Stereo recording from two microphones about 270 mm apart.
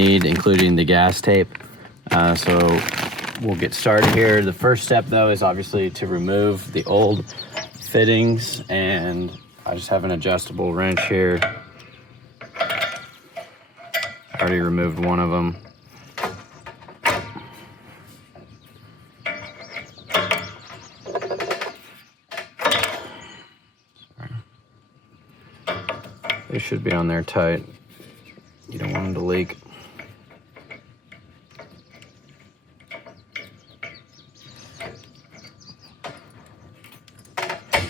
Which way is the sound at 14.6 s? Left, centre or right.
Centre.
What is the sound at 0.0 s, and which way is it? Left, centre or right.
Speech, centre.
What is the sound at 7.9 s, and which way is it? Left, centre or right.
Speech, centre.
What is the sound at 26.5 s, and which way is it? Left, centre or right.
Speech, centre.